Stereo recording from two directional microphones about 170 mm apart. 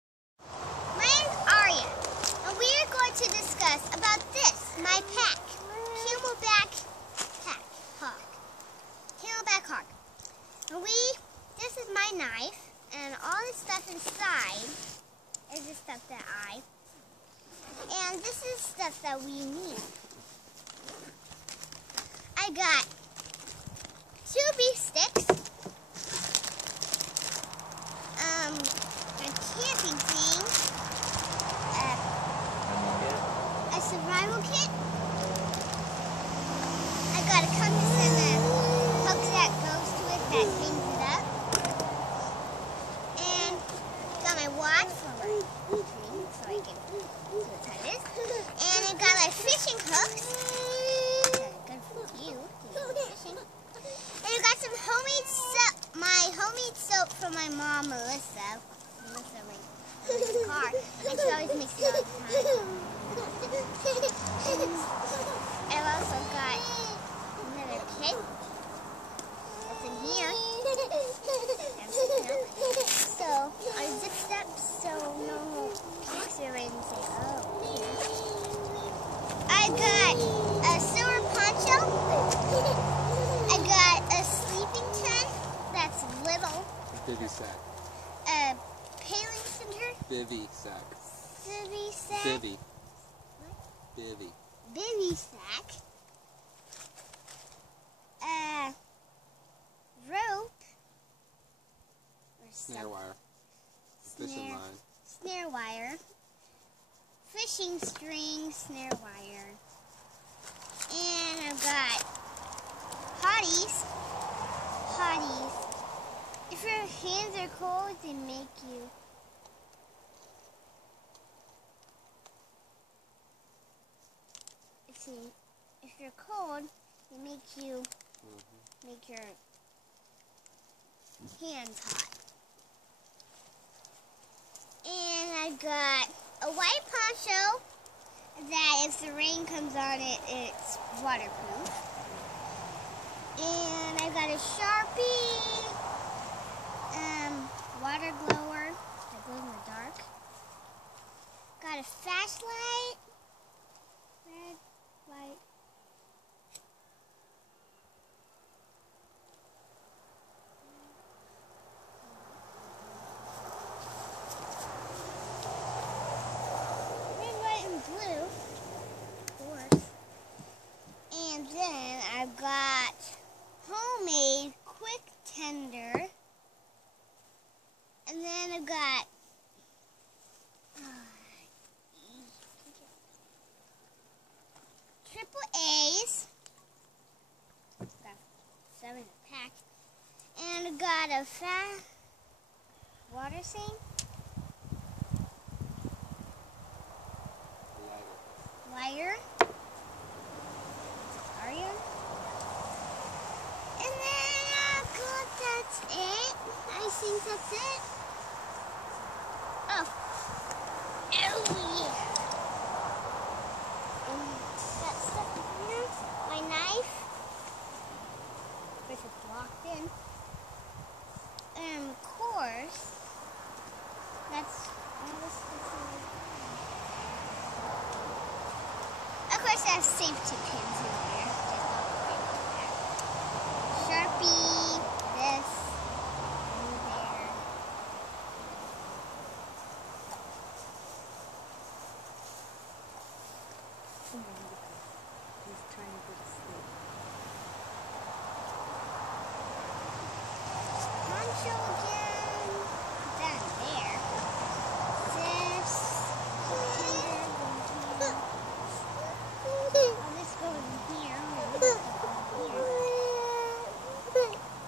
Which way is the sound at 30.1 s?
10° right (ahead or behind).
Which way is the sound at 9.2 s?
Centre (ahead or behind).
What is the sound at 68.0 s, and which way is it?
Speech, 5° left (ahead or behind).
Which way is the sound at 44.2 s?
5° left (ahead or behind).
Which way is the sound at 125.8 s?
Centre (ahead or behind).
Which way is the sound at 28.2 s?
5° left (ahead or behind).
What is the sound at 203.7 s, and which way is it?
Child singing, 5° left (ahead or behind).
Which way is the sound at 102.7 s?
25° right (ahead or behind).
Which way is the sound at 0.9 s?
Centre (ahead or behind).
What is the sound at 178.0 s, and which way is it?
A child's voice, 5° left (ahead or behind).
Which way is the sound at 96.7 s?
5° left (ahead or behind).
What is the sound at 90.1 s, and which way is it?
Speech, 25° right (ahead or behind).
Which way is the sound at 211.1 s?
5° left (ahead or behind).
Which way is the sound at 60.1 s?
Centre (ahead or behind).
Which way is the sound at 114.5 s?
20° left (ahead or behind).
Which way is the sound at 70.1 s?
5° left (ahead or behind).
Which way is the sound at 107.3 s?
Centre (ahead or behind).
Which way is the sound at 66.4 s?
5° left (ahead or behind).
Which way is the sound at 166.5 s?
20° left (ahead or behind).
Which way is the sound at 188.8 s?
5° left (ahead or behind).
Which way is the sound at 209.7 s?
5° left (ahead or behind).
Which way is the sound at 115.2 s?
25° left (ahead or behind).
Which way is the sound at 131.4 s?
Centre (ahead or behind).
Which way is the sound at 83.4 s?
Centre (ahead or behind).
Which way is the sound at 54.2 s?
5° left (ahead or behind).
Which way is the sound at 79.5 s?
5° left (ahead or behind).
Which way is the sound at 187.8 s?
5° right (ahead or behind).